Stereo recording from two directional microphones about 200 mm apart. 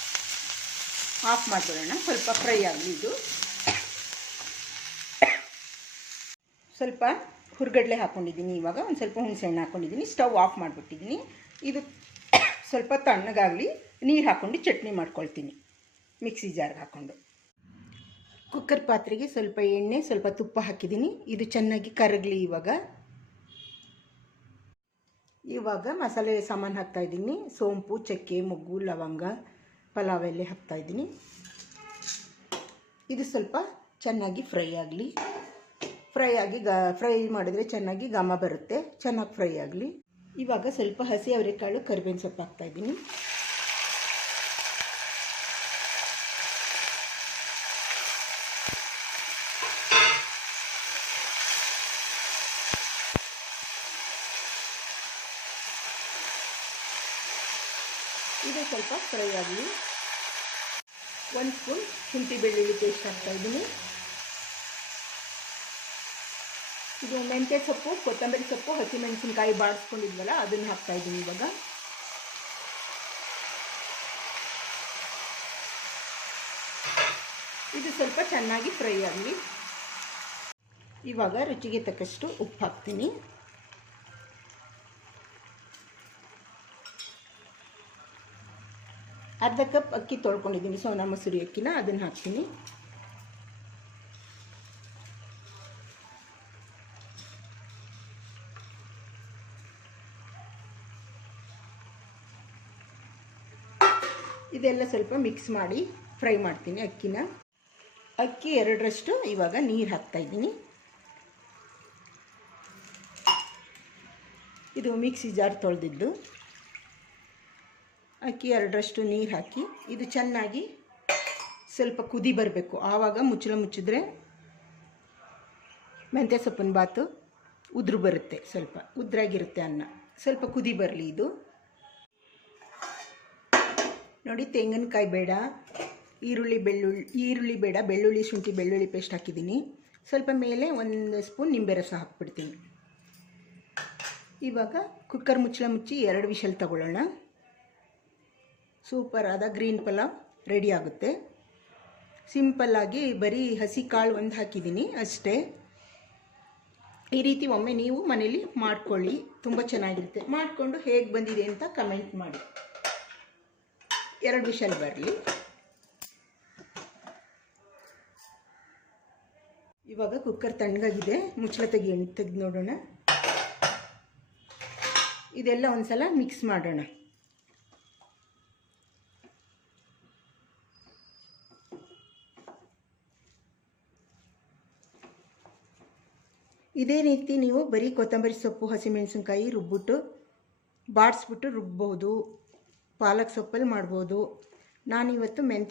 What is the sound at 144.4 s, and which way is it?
Speech, 60° left (ahead or behind).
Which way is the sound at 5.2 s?
10° left (ahead or behind).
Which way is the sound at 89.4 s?
30° left (ahead or behind).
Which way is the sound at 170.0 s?
55° left (ahead or behind).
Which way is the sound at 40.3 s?
30° left (ahead or behind).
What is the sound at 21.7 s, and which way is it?
A woman's voice, 40° left (ahead or behind).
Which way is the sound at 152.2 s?
60° left (ahead or behind).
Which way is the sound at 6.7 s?
5° left (ahead or behind).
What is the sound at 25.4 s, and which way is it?
A woman's voice, 20° left (ahead or behind).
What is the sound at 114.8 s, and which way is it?
Speech, 35° left (ahead or behind).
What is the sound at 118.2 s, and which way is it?
Speech, 55° left (ahead or behind).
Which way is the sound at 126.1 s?
60° left (ahead or behind).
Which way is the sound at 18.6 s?
45° left (ahead or behind).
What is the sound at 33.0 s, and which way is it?
A woman's voice, 20° left (ahead or behind).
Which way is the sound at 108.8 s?
40° left (ahead or behind).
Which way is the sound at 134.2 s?
45° left (ahead or behind).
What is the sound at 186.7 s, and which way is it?
Speech, 60° left (ahead or behind).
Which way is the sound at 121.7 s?
45° left (ahead or behind).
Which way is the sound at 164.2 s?
60° left (ahead or behind).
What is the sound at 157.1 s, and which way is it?
A woman's voice, 55° left (ahead or behind).